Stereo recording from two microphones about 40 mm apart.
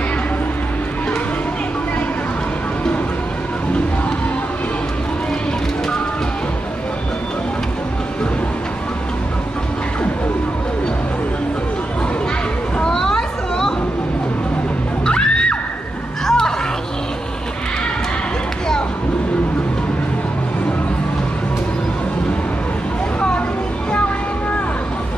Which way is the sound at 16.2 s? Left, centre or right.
Centre.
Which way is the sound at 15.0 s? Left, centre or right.
Left.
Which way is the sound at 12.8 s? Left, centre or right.
Centre.